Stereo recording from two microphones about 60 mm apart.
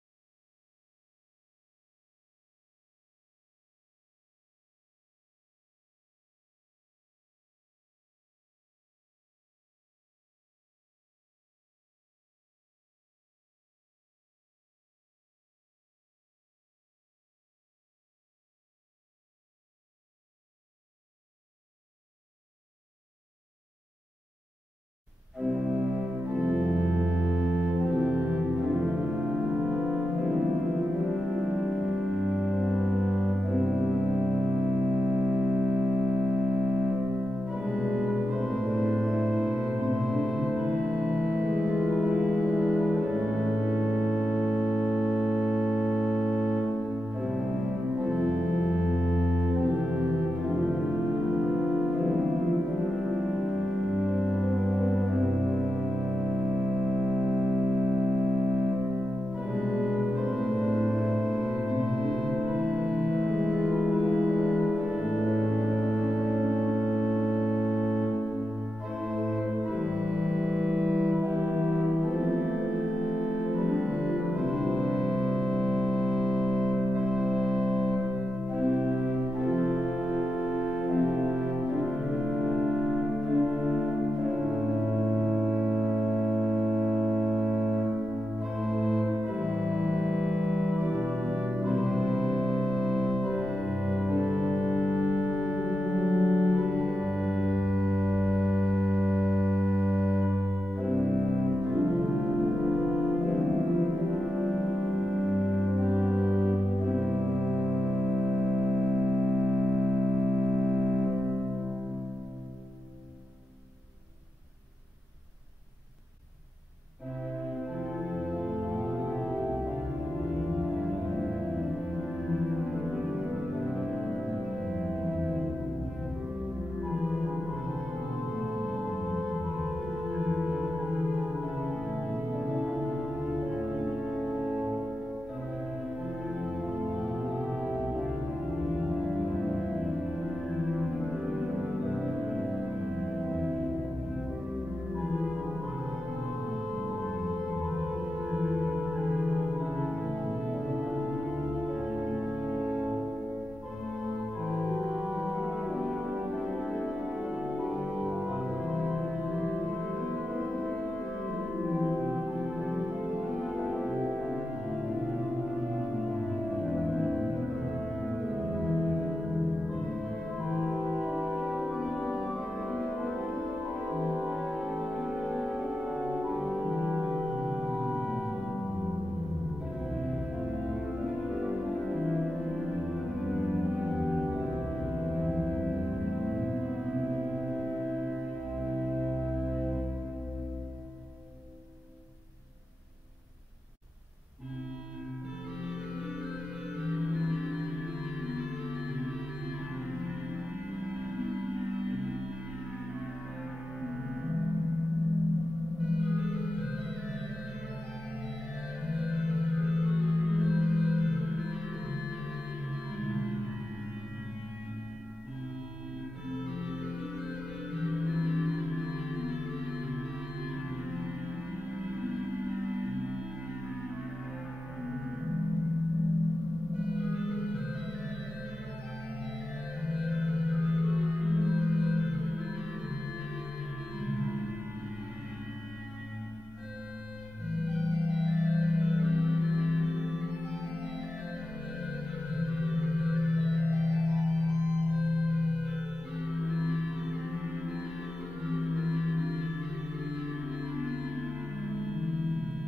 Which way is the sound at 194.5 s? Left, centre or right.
Centre.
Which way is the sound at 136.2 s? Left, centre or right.
Centre.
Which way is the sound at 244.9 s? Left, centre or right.
Centre.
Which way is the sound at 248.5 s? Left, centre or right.
Centre.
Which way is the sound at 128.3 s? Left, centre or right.
Centre.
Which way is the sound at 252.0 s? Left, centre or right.
Centre.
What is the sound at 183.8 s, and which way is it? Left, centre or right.
Music, centre.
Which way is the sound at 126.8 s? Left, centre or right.
Centre.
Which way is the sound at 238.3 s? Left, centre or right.
Centre.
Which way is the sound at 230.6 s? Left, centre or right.
Centre.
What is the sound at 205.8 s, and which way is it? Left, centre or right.
Music, centre.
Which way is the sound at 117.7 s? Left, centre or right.
Centre.